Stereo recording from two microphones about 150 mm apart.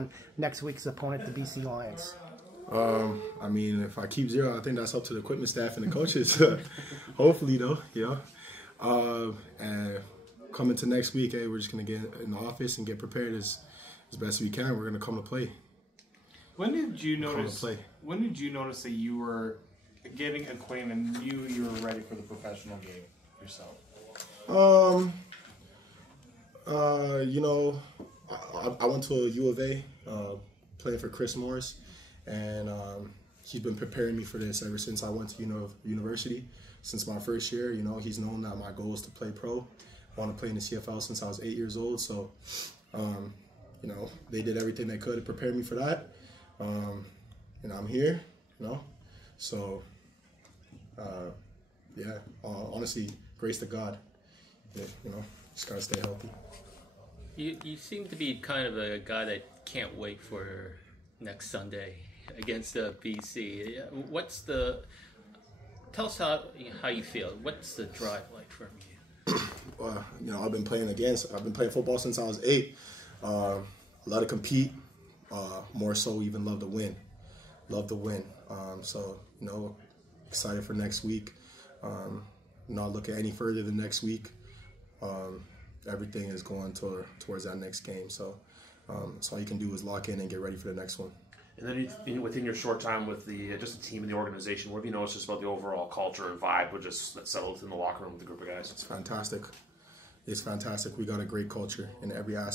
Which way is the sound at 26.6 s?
30° right (ahead or behind).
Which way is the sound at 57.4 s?
5° right (ahead or behind).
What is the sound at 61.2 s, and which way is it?
Speech, centre (ahead or behind).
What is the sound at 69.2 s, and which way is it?
Speech, 20° right (ahead or behind).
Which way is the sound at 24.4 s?
25° right (ahead or behind).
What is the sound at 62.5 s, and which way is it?
Speech, 5° right (ahead or behind).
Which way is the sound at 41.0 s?
25° right (ahead or behind).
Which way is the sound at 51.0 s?
30° right (ahead or behind).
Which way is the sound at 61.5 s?
5° right (ahead or behind).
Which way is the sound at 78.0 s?
20° right (ahead or behind).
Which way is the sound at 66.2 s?
5° right (ahead or behind).